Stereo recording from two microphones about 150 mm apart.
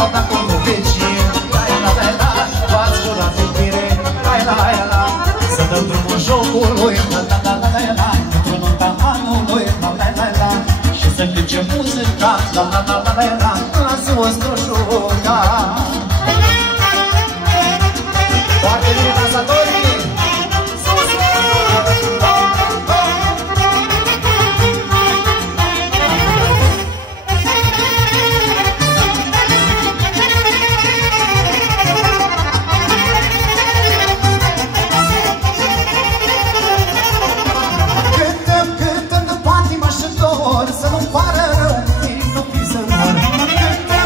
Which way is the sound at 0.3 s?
10° right (ahead or behind).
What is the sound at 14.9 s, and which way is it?
Music, 25° right (ahead or behind).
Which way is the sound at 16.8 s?
25° right (ahead or behind).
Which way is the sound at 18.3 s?
20° right (ahead or behind).